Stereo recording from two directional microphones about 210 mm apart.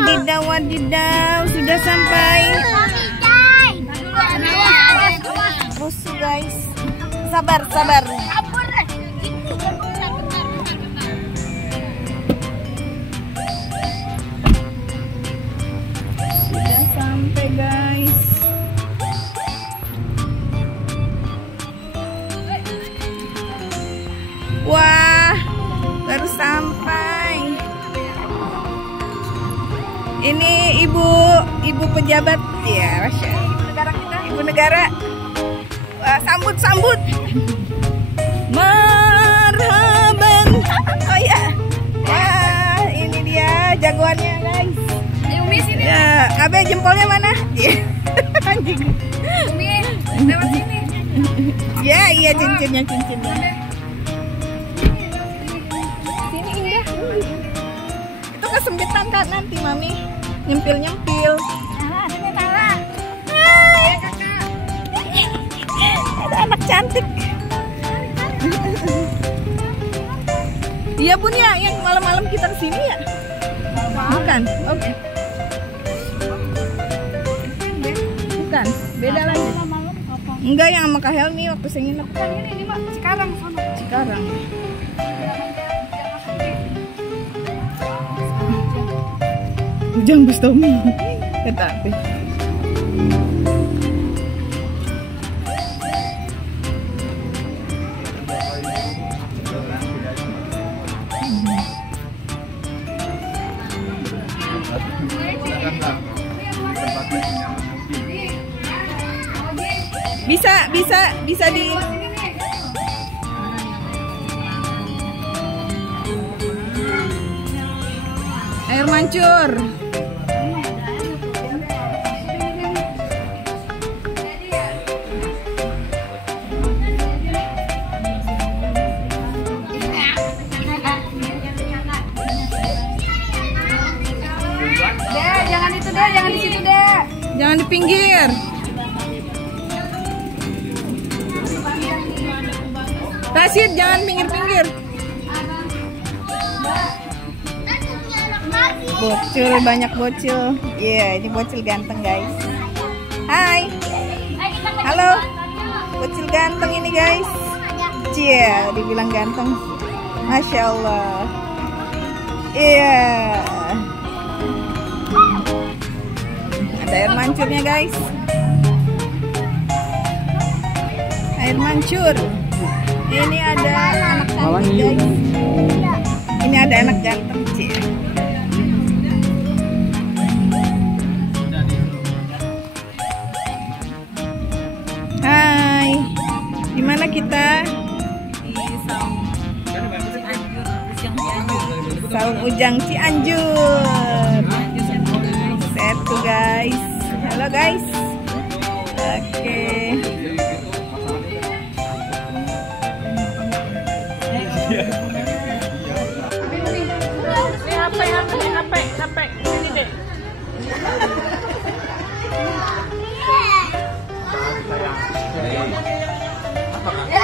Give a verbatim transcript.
Wadidaw, wadidaw, sudah sampai. Terus guys, sabar, sabar. Sudah sampai guys. Wah, baru sampai. Ini ibu, ibu pejabat ya, Masya Allah. Ibu negara kita, ibu negara. Wah, sambut, sambut. Marhaban. Oh ya, wah ini dia jagoannya guys. Umi sini. Ya, Abe jempolnya mana? Anjing. Umi, lewat sini. Ya, iya cincinnya, cincinnya. Sini indah. Itu kesempitan kan nanti Mami nyempil-nyempil. Nah, ada Tala. Hai kakak. Ada anak cantik. Iya Bun ya, yang malam-malam kita kesini ya? Bukan. Oke. Okay. Bukan. Beda lagi. Enggak, yang sama Kak Helmi waktu saya nginep. Ini ini mah Cikarang sono. Cikarang. Ujang Bustomi. Tetapi bisa bisa bisa di air mancur. Dek, jangan itu deh, jangan di situ deh. Jangan di pinggir. Rasid, jangan pinggir-pinggir. Bocil, banyak bocil. Iya, yeah, ini bocil ganteng guys. Hai. Halo. Bocil ganteng ini guys. Cie, yeah, dibilang ganteng. Masya Allah. Iya. Yeah. Ada air mancurnya guys. Air mancur. Ini ada anak cantik guys. Ini ada anak ganteng Cie. Hai. Dimana kita? Di Saung Cianjur. Saung Ujang Cianjur. Setu guys. Halo guys. Oke. Okay. H P, H P, H P, H P, ini deh. Apa kan?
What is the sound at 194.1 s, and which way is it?
Music, centre (ahead or behind).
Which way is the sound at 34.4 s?
15° right (ahead or behind).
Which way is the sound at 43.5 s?
15° right (ahead or behind).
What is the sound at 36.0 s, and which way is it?
Music, 15° right (ahead or behind).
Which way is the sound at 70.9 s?
25° right (ahead or behind).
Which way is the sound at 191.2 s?
Centre (ahead or behind).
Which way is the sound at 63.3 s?
15° right (ahead or behind).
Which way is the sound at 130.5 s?
Centre (ahead or behind).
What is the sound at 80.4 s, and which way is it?
Speech, 40° right (ahead or behind).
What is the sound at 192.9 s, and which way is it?
Speech, 15° right (ahead or behind).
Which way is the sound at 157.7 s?
15° right (ahead or behind).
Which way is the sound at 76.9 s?
Centre (ahead or behind).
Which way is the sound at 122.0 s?
Centre (ahead or behind).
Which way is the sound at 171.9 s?
20° right (ahead or behind).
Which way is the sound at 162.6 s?
15° right (ahead or behind).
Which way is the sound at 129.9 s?
15° left (ahead or behind).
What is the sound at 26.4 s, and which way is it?
Music, 10° right (ahead or behind).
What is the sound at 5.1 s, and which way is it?
Music, centre (ahead or behind).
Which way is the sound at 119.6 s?
Centre (ahead or behind).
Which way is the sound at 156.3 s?
15° right (ahead or behind).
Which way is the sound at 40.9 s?
20° right (ahead or behind).